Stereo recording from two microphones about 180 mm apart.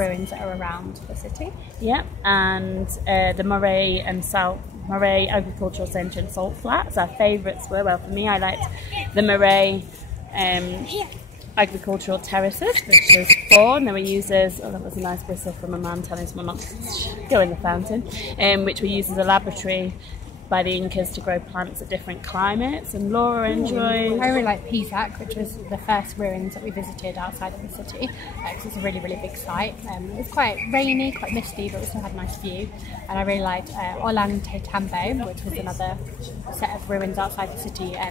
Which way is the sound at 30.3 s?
15° left (ahead or behind).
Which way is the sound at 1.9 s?
15° right (ahead or behind).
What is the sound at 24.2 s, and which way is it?
A woman's voice, 15° left (ahead or behind).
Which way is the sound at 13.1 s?
30° right (ahead or behind).